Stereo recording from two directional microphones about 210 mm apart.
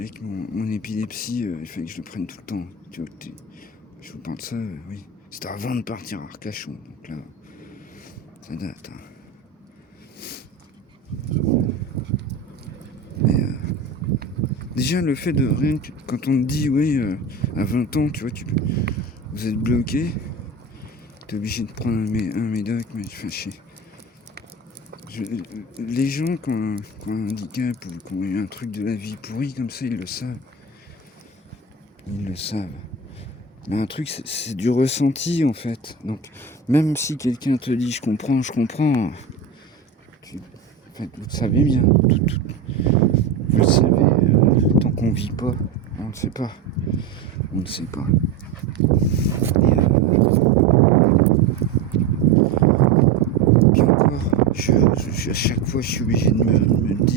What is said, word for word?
Avec mon, mon épilepsie, euh, il fallait que je le prenne tout le temps. Tu vois, je vous parle de ça, euh, oui. C'était avant de partir à Arcachon, donc là, ça date. Hein. Mais, euh, déjà, le fait de rien, quand on te dit, oui, euh, à vingt ans, tu vois, tu, vous êtes bloqué, t'es obligé de prendre un, un médoc, mais tu fais chier. Je, les gens qui ont, qui ont un handicap ou qui ont eu un truc de la vie pourri comme ça, ils le savent. Ils le savent. Mais un truc, c'est, c'est du ressenti en fait. Donc, même si quelqu'un te dit je comprends, je comprends, tu, en fait, vous le savez bien. Tout, tout, vous le savez, euh, tant qu'on vit pas, on ne sait pas. On ne sait pas. Et, euh, puis encore, je, je, à chaque fois, je suis obligé de me, me dire.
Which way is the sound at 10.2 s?
50° left (ahead or behind).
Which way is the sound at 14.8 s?
50° left (ahead or behind).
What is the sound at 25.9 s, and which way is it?
Speech, 45° left (ahead or behind).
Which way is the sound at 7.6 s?
40° left (ahead or behind).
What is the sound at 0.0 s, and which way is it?
Speech, 45° left (ahead or behind).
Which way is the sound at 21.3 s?
50° left (ahead or behind).